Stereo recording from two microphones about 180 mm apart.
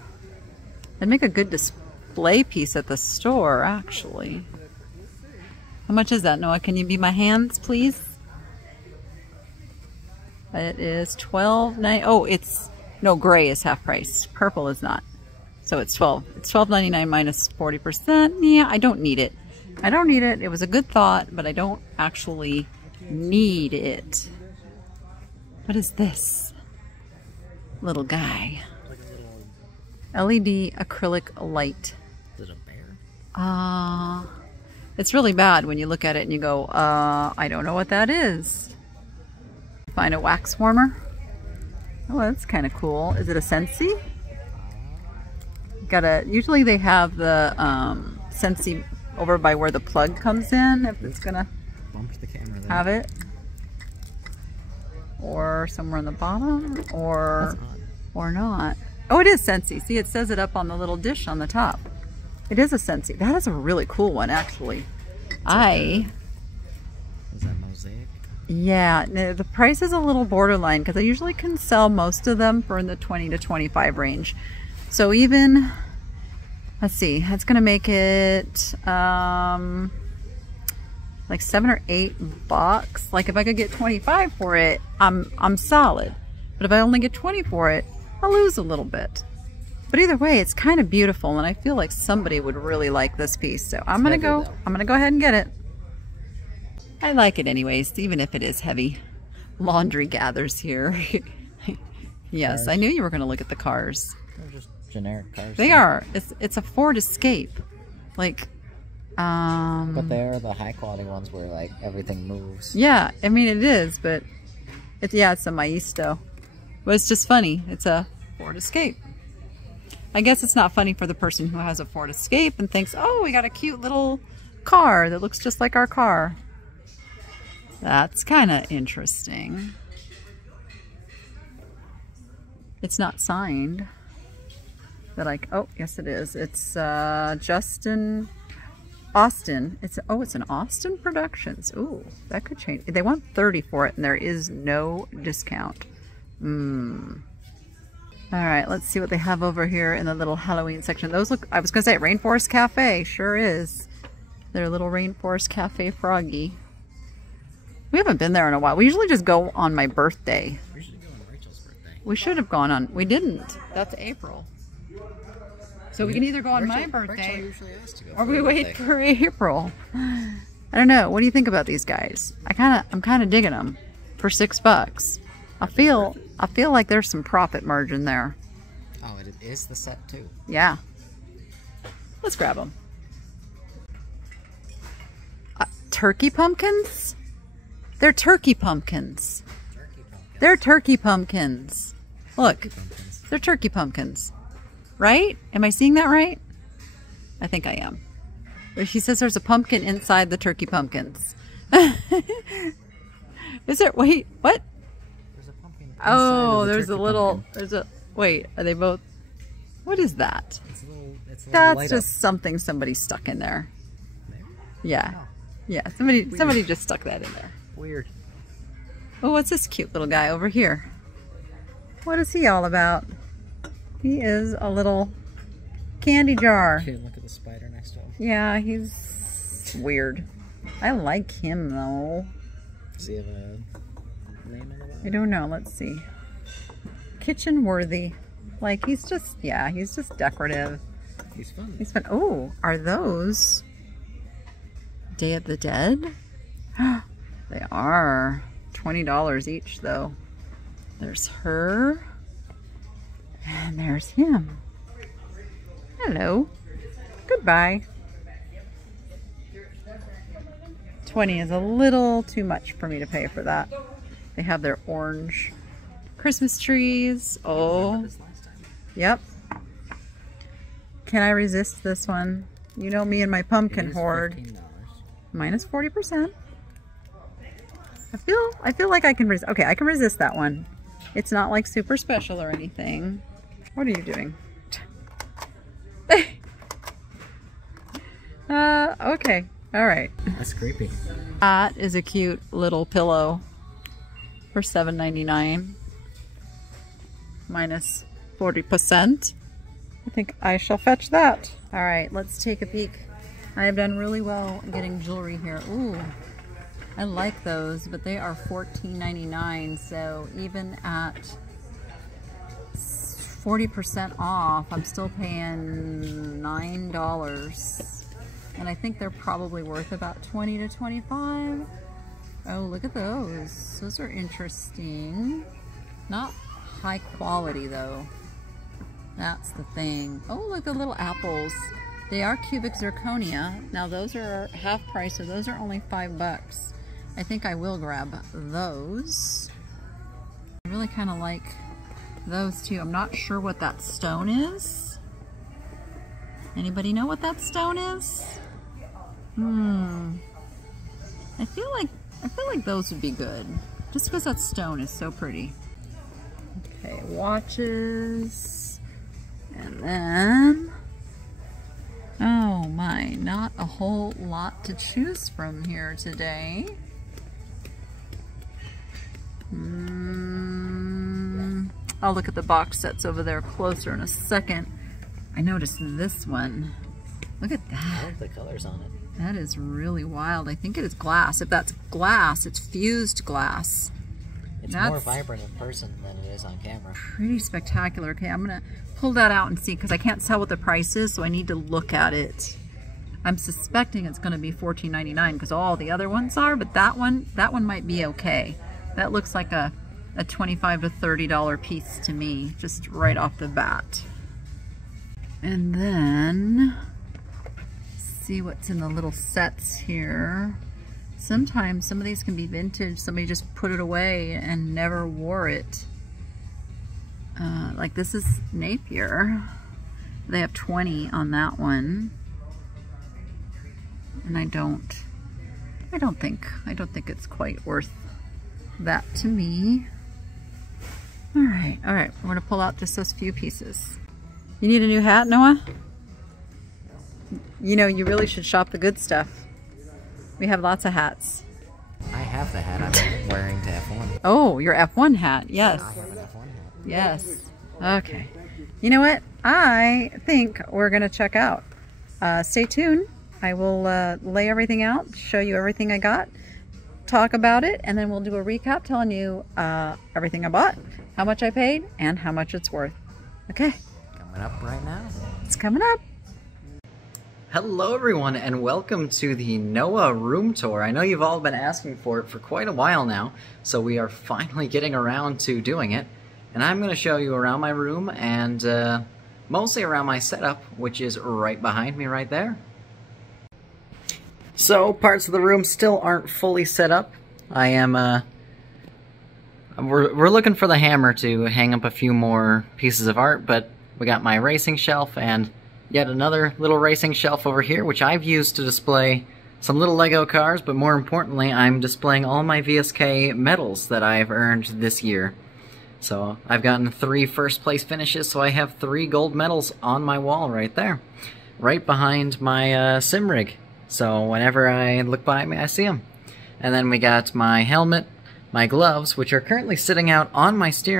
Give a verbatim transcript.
It'd make a good display piece at the store, actually. How much is that, Noah? Can you be my hands, please? It is twelve ninety-nine. Oh, it's no, gray is half price. Purple is not. So it's twelve. It's twelve ninety-nine minus forty percent. Yeah, I don't need it. I don't need it. It was a good thought, but I don't actually need it. What is this? Little guy. L E D acrylic light. Is it a bear? Uh, it's really bad when you look at it and you go, uh, I don't know what that is. Find a wax warmer. Oh, that's kind of cool. Is it a Scentsy? Got a, usually they have the um, Scentsy over by where the plug comes in, if it's gonna the camera there. Have it. Or somewhere on the bottom, or or not. Oh, it is Scentsy. See, it says it up on the little dish on the top. It is a Scentsy. That is a really cool one, actually. I... Is that Mosaic? Yeah, no, the price is a little borderline because I usually can sell most of them for in the twenty to twenty-five range. So even, let's see, that's going to make it um, like seven or eight bucks. Like if I could get twenty-five for it, I'm I'm solid. But if I only get twenty for it, I'll lose a little bit. But either way, it's kind of beautiful, and I feel like somebody would really like this piece. So I'm gonna go. I'm gonna go ahead and get it. I like it anyways, even if it is heavy. Laundry gathers here. Yes, cars. I knew you were gonna look at the cars. They're just generic cars. They are. It's it's a Ford Escape, like. Um, but they're the high quality ones where like everything moves. Yeah, I mean it is, but it's yeah, it's a Maisto. But it's just funny. It's a Ford Escape. I guess it's not funny for the person who has a Ford Escape and thinks, oh, we got a cute little car that looks just like our car. That's kind of interesting. It's not signed. But like, oh, yes it is. It's uh, Justin Austin. It's oh, it's an Austin Productions. Ooh, that could change. They want thirty for it, and there is no discount. Hmm. All right, let's see what they have over here in the little Halloween section. Those look, I was going to say Rainforest Cafe. Sure is. Their little Rainforest Cafe Froggy. We haven't been there in a while. We usually just go on my birthday. We should go on Rachel's birthday. We should have gone on. We didn't. That's April. So we can either go on Rachel, my birthday usually has to go or we wait birthday. for April. I don't know. What do you think about these guys? I kind of, I'm kind of digging them for six bucks. I feel, I feel like there's some profit margin there. Oh, it is the set too. Yeah. Let's grab them. Uh, turkey pumpkins? They're turkey pumpkins. Turkey pumpkins. They're turkey pumpkins. Look, turkey pumpkins. They're turkey pumpkins. Right? Am I seeing that right? I think I am. She says there's a pumpkin inside the turkey pumpkins. Is there? Wait, what? There's a pumpkin inside oh, the there's a little. Pumpkin. There's a. Wait, are they both? What is that? It's a little, it's a little That's just up. something somebody stuck in there. Maybe? Yeah, oh. yeah. Somebody, Weird. somebody just stuck that in there. Weird. Oh, what's this cute little guy over here? What is he all about? He is a little candy jar. Look at the spider next to him. Yeah, he's weird. I like him though. Does he have a name in the bottom? I don't know. Let's see. Kitchen worthy. Like he's just, yeah, he's just decorative. He's fun. He's fun. Oh, are those Day of the Dead? They are. twenty dollars each though. There's her. And there's him. Hello. Goodbye. twenty is a little too much for me to pay for that. They have their orange Christmas trees. Oh. Yep. Can I resist this one? You know me and my pumpkin hoard. Minus forty percent. I feel, I feel like I can resist. Okay, I can resist that one. It's not like super special or anything. What are you doing? uh, okay. All right. That's creepy. That is a cute little pillow for seven ninety-nine. Minus forty percent. I think I shall fetch that. All right, let's take a peek. I have done really well getting jewelry here. Ooh, I like those, but they are fourteen ninety-nine. So even at forty percent off, I'm still paying nine dollars. And I think they're probably worth about twenty to twenty-five. Oh, look at those. Those are interesting. Not high quality though. That's the thing. Oh, look, the little apples. They are cubic zirconia. Now those are half price, so those are only five bucks. I think I will grab those. I really kind of like those too. I'm not sure what that stone is. Anybody know what that stone is? Hmm. I feel like I feel like those would be good, just because that stone is so pretty. Okay, watches, and then, oh my, not a whole lot to choose from here today. Mm, I'll look at the box sets over there closer in a second. I noticed this one. Look at that. I like the colors on it. That is really wild. I think it is glass. If that's glass, it's fused glass. It's that's more vibrant in person than it is on camera. Pretty spectacular. Okay, I'm gonna pull that out and see, because I can't tell what the price is, so I need to look at it. I'm suspecting it's gonna be fourteen ninety-nine because all the other ones are, but that one, that one might be okay. That looks like a, a twenty-five to thirty dollar piece to me, just right off the bat. And then, see what's in the little sets here. Sometimes some of these can be vintage. Somebody just put it away and never wore it. Uh, like this is Napier. They have twenty on that one. And I don't, I don't think, I don't think it's quite worth that to me. All right, all right, we're gonna pull out just those few pieces. You need a new hat, Noah? You know, you really should shop the good stuff. We have lots of hats. I have the hat I'm wearing to F one. Oh, your F one hat, yes. I have an F one hat. Yes, okay. You know what? I think we're gonna check out. Uh, stay tuned. I will uh, lay everything out, show you everything I got, talk about it, and then we'll do a recap telling you uh, everything I bought, how much I paid, and how much it's worth. Okay. Coming up right now. It's coming up. Hello everyone, and welcome to the Noah room tour. I know you've all been asking for it for quite a while now, so we are finally getting around to doing it. And I'm going to show you around my room and uh, mostly around my setup, which is right behind me right there. So parts of the room still aren't fully set up. I am, uh, we're, we're looking for the hammer to hang up a few more pieces of art, but we got my racing shelf and yet another little racing shelf over here, which I've used to display some little Lego cars, but more importantly, I'm displaying all my V S K medals that I've earned this year. So I've gotten three first place finishes, so I have three gold medals on my wall right there, right behind my uh, sim rig. So whenever I look behind me, I see them. And then we got my helmet, my gloves, which are currently sitting out on my steering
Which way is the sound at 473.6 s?
5° left (ahead or behind).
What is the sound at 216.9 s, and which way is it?
Speech, 40° left (ahead or behind).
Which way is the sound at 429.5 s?
5° left (ahead or behind).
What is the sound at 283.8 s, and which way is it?
Speech, 5° left (ahead or behind).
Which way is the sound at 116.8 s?
30° left (ahead or behind).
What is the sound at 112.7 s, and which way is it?
A woman's voice, 25° left (ahead or behind).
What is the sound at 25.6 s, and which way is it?
A woman's voice, 35° left (ahead or behind).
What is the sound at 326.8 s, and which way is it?
Speech, 10° left (ahead or behind).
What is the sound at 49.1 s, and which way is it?
Speech, 5° left (ahead or behind).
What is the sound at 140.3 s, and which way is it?
A woman's voice, 20° left (ahead or behind).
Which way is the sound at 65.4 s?
30° left (ahead or behind).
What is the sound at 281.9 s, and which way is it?
Speech, 35° left (ahead or behind).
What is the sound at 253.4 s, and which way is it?
Speech, 20° left (ahead or behind).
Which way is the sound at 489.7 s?
5° left (ahead or behind).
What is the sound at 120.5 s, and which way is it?
Speech, 40° left (ahead or behind).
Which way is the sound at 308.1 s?
5° left (ahead or behind).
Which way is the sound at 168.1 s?
45° left (ahead or behind).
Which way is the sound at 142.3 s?
15° left (ahead or behind).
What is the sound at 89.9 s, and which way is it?
Speech, 15° left (ahead or behind).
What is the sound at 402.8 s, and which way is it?
Speech, 15° left (ahead or behind).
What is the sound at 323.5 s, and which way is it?
Speech, 35° left (ahead or behind).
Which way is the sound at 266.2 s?
35° left (ahead or behind).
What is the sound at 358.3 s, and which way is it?
Music, 35° left (ahead or behind).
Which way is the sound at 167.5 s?
65° left (ahead or behind).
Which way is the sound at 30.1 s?
20° left (ahead or behind).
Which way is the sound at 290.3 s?
75° left (ahead or behind).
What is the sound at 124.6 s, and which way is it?
A woman's voice, 20° left (ahead or behind).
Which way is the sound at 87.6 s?
15° left (ahead or behind).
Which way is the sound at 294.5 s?
25° left (ahead or behind).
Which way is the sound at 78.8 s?
20° left (ahead or behind).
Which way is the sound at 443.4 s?
15° right (ahead or behind).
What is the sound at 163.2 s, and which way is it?
Speech, 40° left (ahead or behind).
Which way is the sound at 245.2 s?
20° left (ahead or behind).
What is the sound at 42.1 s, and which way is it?
Speech, 15° left (ahead or behind).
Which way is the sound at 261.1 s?
Centre (ahead or behind).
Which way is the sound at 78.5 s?
40° left (ahead or behind).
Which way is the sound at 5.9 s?
35° left (ahead or behind).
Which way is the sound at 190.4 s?
20° left (ahead or behind).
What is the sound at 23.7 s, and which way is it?
Speech, 30° left (ahead or behind).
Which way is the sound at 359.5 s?
10° left (ahead or behind).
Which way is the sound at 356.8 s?
15° left (ahead or behind).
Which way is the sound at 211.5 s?
15° left (ahead or behind).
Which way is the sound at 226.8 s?
70° left (ahead or behind).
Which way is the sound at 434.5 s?
20° left (ahead or behind).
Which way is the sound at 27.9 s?
25° left (ahead or behind).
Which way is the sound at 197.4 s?
35° left (ahead or behind).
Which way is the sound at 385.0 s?
25° left (ahead or behind).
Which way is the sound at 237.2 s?
10° left (ahead or behind).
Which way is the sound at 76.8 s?
20° left (ahead or behind).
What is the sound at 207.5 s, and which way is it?
A woman's voice, 30° left (ahead or behind).